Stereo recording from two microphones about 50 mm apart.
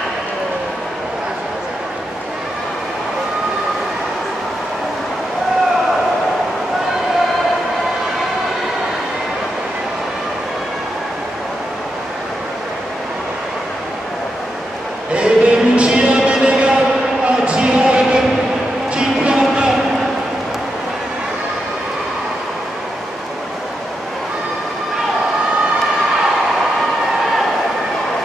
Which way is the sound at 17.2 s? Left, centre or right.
Right.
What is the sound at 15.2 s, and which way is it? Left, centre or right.
Music, right.